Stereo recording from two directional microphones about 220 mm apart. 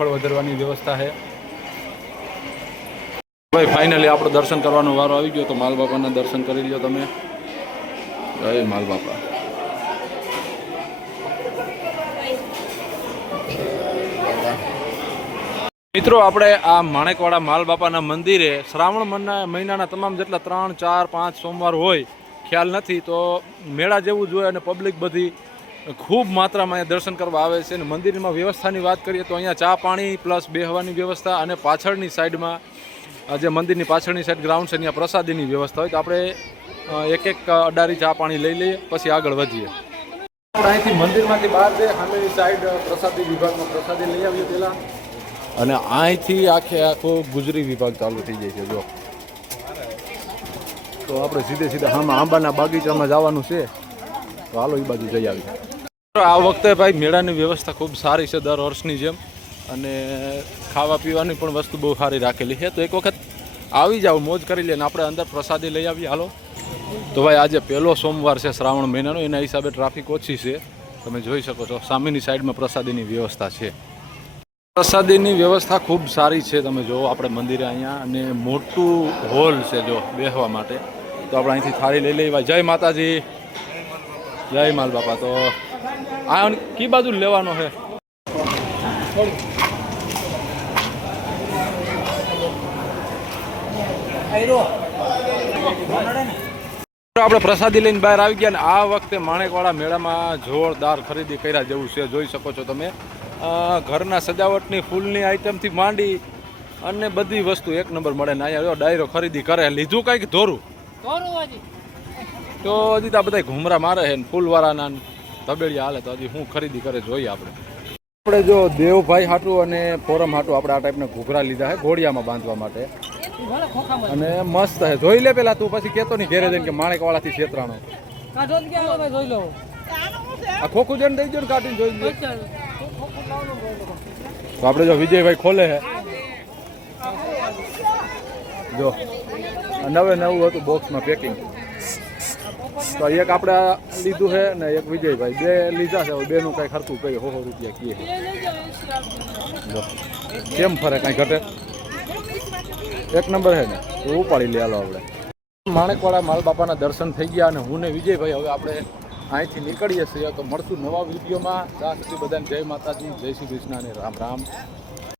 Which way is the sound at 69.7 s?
15° left (ahead or behind).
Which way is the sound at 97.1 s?
Centre (ahead or behind).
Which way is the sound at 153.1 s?
10° right (ahead or behind).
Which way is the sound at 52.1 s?
Centre (ahead or behind).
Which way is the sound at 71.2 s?
Centre (ahead or behind).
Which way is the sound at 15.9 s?
Centre (ahead or behind).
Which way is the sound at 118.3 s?
15° right (ahead or behind).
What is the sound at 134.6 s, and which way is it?
Speech, 10° right (ahead or behind).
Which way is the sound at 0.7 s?
10° right (ahead or behind).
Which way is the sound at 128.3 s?
40° left (ahead or behind).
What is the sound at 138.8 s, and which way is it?
Speech, 15° right (ahead or behind).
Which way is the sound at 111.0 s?
20° right (ahead or behind).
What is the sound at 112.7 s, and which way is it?
Speech, 10° right (ahead or behind).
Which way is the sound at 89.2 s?
55° right (ahead or behind).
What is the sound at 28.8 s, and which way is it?
A man's voice, centre (ahead or behind).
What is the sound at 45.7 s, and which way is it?
Speech, 5° left (ahead or behind).